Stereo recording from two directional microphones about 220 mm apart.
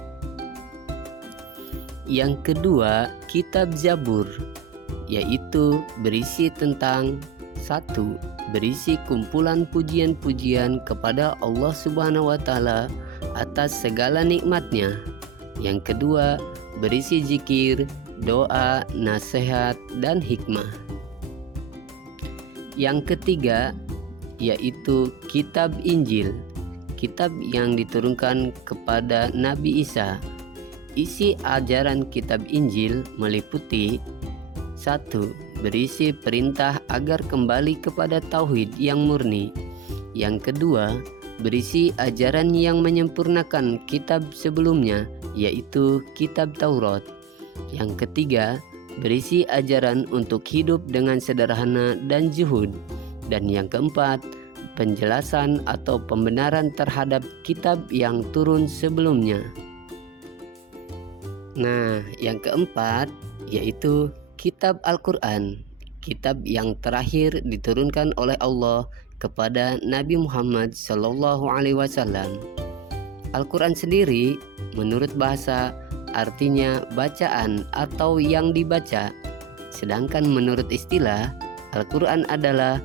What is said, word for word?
Yang kedua, kitab Zabur, yaitu berisi tentang satu, berisi kumpulan pujian-pujian kepada Allah Subhanahu wa Ta'ala atas segala nikmatnya. Yang kedua, berisi zikir, doa, nasihat, dan hikmah. Yang ketiga, yaitu kitab Injil, kitab yang diturunkan kepada Nabi Isa. Isi ajaran kitab Injil meliputi satu. Berisi perintah agar kembali kepada tauhid yang murni. Yang kedua, berisi ajaran yang menyempurnakan kitab sebelumnya, yaitu kitab Taurat. Yang ketiga, berisi ajaran untuk hidup dengan sederhana dan zuhud. Dan yang keempat, penjelasan atau pembenaran terhadap kitab yang turun sebelumnya. Nah, yang keempat yaitu kitab Al-Quran, kitab yang terakhir diturunkan oleh Allah kepada Nabi Muhammad Sallallahu Alaihi Wasallam. Al-Quran sendiri menurut bahasa artinya bacaan atau yang dibaca, sedangkan menurut istilah Al-Quran adalah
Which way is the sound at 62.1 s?
40° right (ahead or behind).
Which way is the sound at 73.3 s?
45° right (ahead or behind).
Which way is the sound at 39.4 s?
15° right (ahead or behind).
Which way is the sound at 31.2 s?
45° right (ahead or behind).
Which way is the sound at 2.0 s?
45° right (ahead or behind).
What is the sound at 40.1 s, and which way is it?
Speech, 45° right (ahead or behind).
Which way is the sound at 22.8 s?
45° right (ahead or behind).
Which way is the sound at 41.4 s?
45° right (ahead or behind).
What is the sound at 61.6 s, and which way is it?
Speech, 40° right (ahead or behind).